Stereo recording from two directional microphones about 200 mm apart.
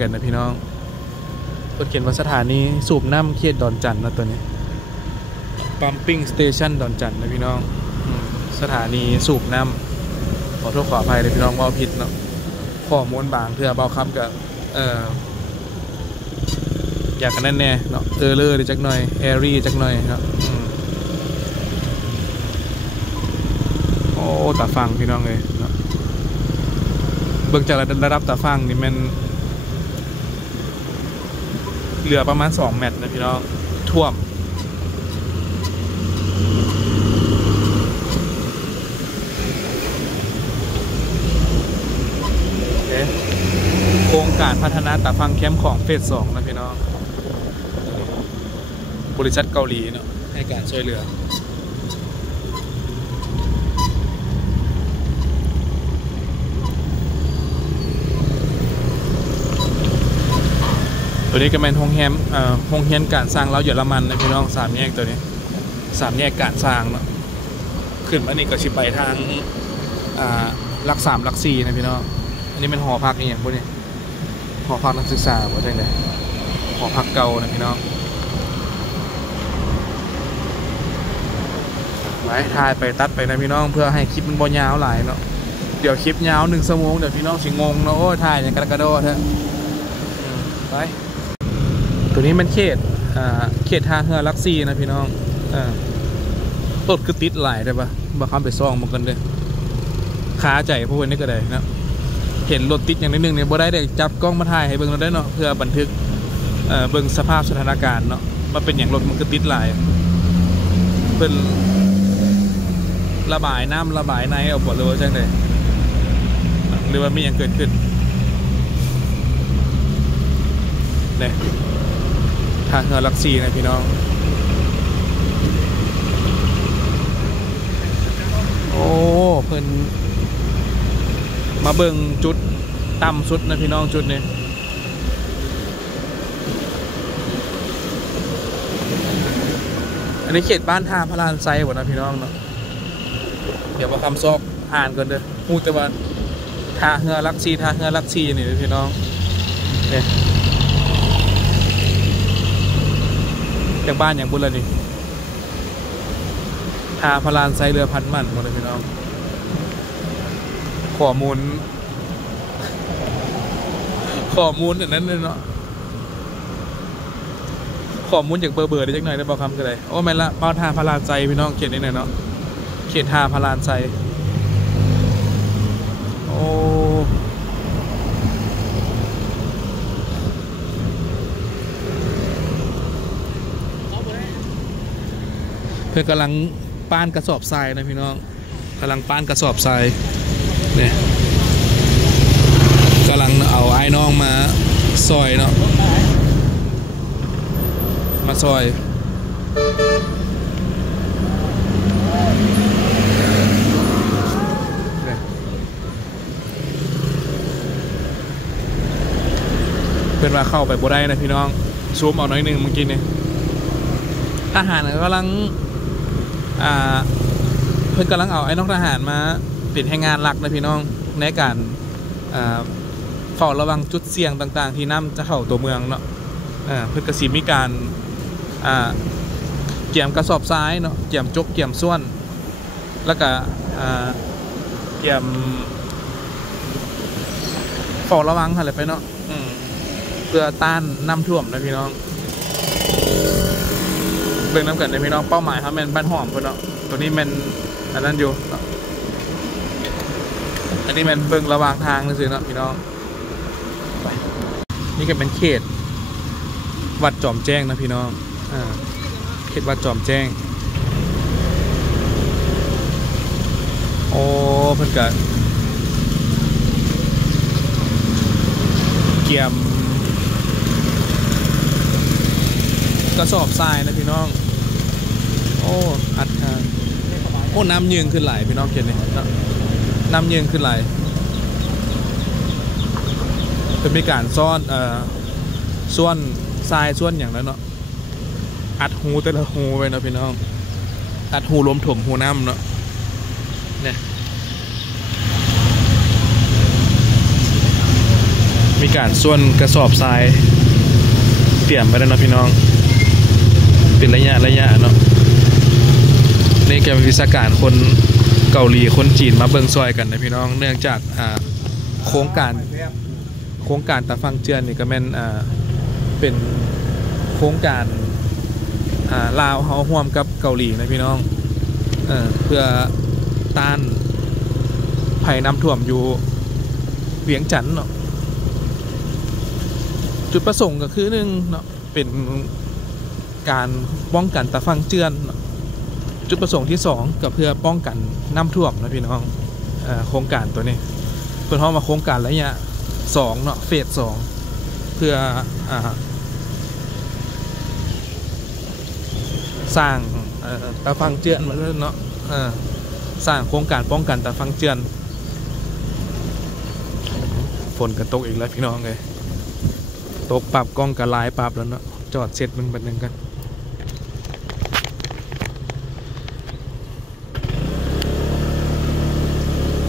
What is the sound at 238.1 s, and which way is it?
Speech, centre (ahead or behind).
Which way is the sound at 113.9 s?
15° right (ahead or behind).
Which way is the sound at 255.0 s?
Centre (ahead or behind).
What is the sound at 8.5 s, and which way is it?
Speech, 10° left (ahead or behind).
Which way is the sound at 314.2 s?
20° left (ahead or behind).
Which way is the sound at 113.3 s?
Centre (ahead or behind).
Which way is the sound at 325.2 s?
10° left (ahead or behind).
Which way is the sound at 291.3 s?
25° left (ahead or behind).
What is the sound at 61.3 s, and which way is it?
Speech, centre (ahead or behind).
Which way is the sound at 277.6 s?
40° left (ahead or behind).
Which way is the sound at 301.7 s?
10° left (ahead or behind).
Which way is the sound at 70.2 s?
20° left (ahead or behind).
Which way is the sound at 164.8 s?
20° left (ahead or behind).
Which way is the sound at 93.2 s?
Centre (ahead or behind).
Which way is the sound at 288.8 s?
5° left (ahead or behind).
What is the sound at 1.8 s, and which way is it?
Speech, 15° right (ahead or behind).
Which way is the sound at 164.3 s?
5° left (ahead or behind).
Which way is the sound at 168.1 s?
Centre (ahead or behind).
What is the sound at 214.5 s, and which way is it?
Speech, 10° right (ahead or behind).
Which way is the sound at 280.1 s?
15° left (ahead or behind).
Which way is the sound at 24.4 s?
5° left (ahead or behind).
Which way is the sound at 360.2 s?
Centre (ahead or behind).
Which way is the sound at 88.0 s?
20° left (ahead or behind).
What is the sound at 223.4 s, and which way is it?
Speech, 5° left (ahead or behind).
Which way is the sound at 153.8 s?
10° right (ahead or behind).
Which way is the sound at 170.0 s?
5° left (ahead or behind).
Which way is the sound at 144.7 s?
10° right (ahead or behind).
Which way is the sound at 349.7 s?
5° left (ahead or behind).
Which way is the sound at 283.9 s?
15° left (ahead or behind).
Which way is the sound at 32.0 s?
Centre (ahead or behind).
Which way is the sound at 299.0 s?
10° left (ahead or behind).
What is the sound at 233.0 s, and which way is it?
Speech, centre (ahead or behind).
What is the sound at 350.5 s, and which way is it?
A man's voice, 20° right (ahead or behind).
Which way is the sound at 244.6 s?
5° right (ahead or behind).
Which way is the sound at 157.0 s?
10° right (ahead or behind).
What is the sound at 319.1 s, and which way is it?
Speech, 10° left (ahead or behind).